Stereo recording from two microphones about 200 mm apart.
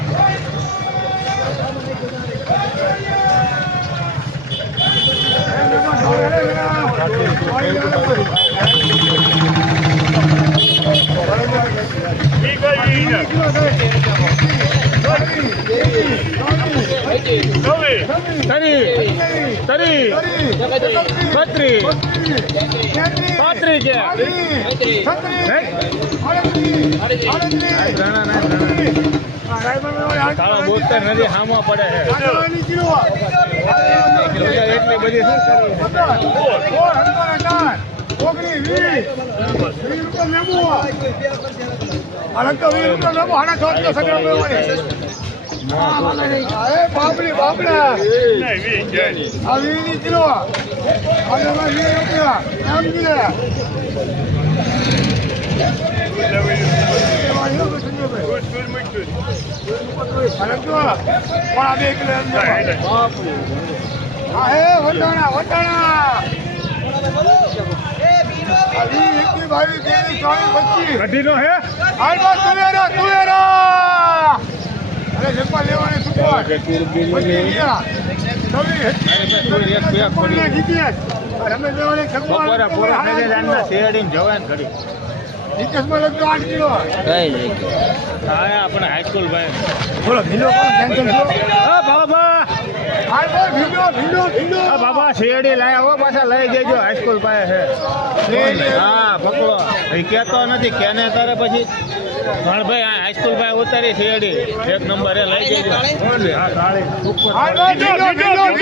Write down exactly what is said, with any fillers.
બોતેર નથી હામા પડે છે એટલી બધી બાપડી બાપડા આ વીસ કિલો વીસ રૂપિયા એમ કીધે વટાણા વટાણા કઢી નો હે તુવેરા તુવેરા અરે જપા લેવાની સુપર આપણે હાઈસ્કૂલ ભાઈ બોલો બાબા શેરડી લાયા હો પાછા લઈ જજો હાઈસ્કૂલ પાસે છે હા પકડો એ કેતો નથી કેને તારે પછી ભાઈ હાઈસ્કૂલ પાસે ઉતારી શેરડી એક નંબર એ લઈ જજો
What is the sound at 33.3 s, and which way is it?
Speech, 55° left (ahead or behind).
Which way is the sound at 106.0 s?
60° left (ahead or behind).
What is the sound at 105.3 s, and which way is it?
Speech, 30° left (ahead or behind).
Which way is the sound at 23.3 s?
65° left (ahead or behind).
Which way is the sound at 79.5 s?
65° left (ahead or behind).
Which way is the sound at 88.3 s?
60° left (ahead or behind).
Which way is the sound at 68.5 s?
55° left (ahead or behind).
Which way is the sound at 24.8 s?
25° left (ahead or behind).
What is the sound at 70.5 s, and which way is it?
A man's voice, 55° left (ahead or behind).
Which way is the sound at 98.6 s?
60° left (ahead or behind).